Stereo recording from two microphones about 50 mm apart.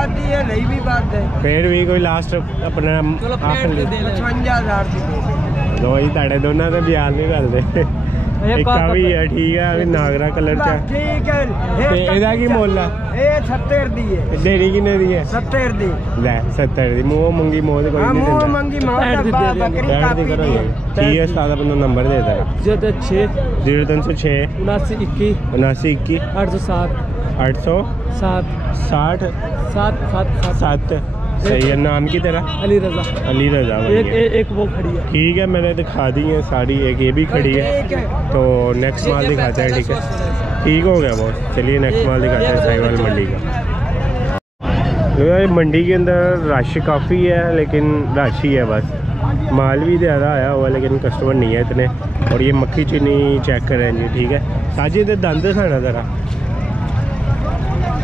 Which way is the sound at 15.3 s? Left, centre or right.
Left.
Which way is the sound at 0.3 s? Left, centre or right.
Centre.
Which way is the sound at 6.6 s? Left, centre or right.
Right.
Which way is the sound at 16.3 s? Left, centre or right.
Right.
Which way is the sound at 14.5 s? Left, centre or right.
Right.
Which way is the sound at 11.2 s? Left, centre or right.
Left.